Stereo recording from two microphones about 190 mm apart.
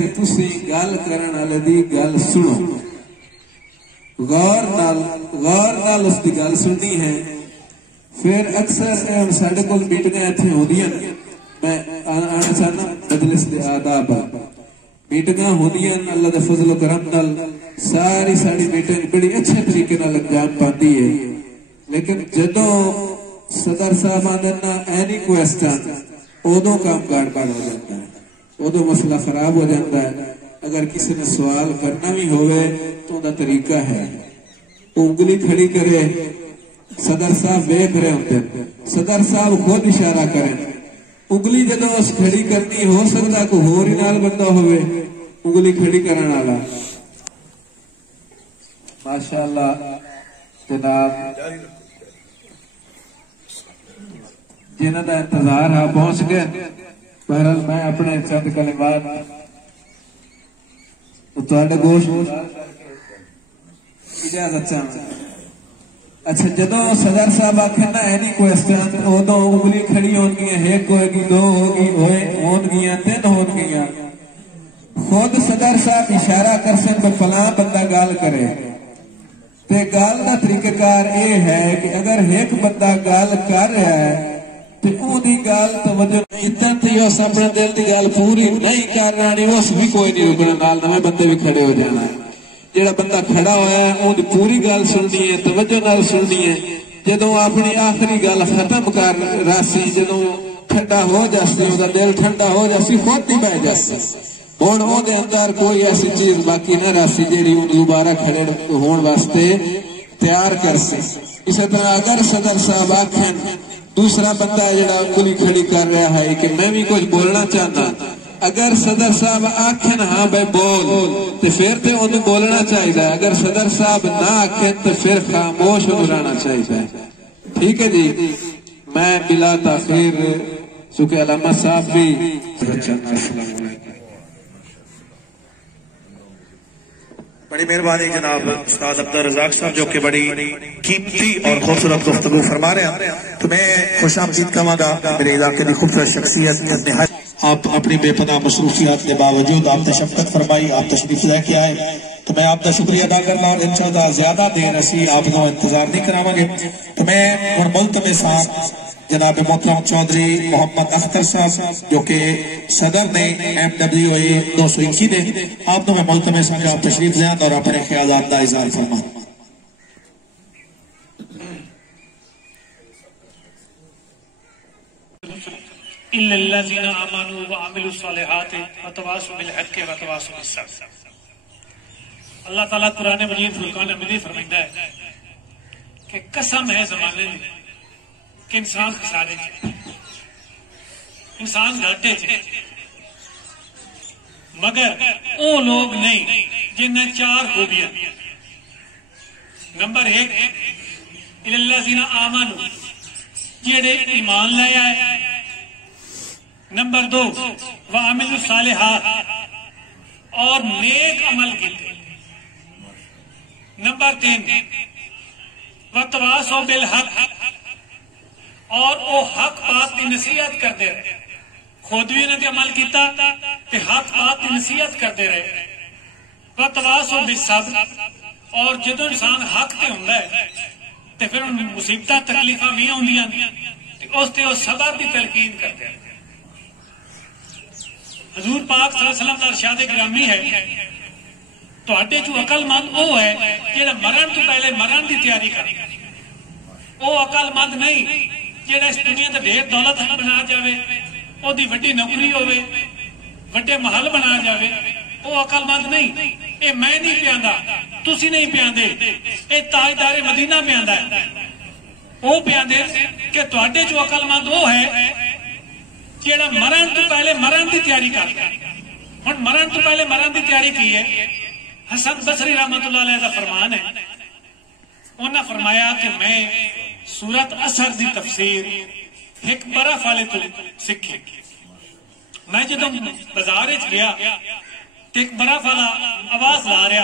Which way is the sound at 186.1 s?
25° left (ahead or behind).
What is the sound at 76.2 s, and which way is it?
A man's voice, 25° left (ahead or behind).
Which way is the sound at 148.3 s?
35° left (ahead or behind).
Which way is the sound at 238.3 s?
30° left (ahead or behind).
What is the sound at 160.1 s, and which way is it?
Speech, 60° left (ahead or behind).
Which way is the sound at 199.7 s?
30° left (ahead or behind).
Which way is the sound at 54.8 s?
20° left (ahead or behind).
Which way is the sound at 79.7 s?
25° left (ahead or behind).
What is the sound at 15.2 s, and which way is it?
A man's voice, 30° left (ahead or behind).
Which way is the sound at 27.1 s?
30° left (ahead or behind).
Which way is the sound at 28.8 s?
30° left (ahead or behind).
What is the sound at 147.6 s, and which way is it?
Speech, 55° left (ahead or behind).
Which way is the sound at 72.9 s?
25° left (ahead or behind).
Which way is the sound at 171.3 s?
40° left (ahead or behind).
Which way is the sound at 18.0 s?
30° left (ahead or behind).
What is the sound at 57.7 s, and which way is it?
Mantra, 15° left (ahead or behind).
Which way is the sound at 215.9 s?
30° left (ahead or behind).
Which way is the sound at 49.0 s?
20° left (ahead or behind).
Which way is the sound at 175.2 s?
30° left (ahead or behind).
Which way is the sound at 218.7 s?
30° left (ahead or behind).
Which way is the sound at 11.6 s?
50° left (ahead or behind).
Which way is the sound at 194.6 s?
30° left (ahead or behind).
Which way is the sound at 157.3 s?
30° left (ahead or behind).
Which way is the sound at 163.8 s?
30° left (ahead or behind).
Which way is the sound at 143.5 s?
15° left (ahead or behind).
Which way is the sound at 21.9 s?
30° left (ahead or behind).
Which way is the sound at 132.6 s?
60° left (ahead or behind).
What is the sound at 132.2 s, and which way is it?
A man's voice, 25° left (ahead or behind).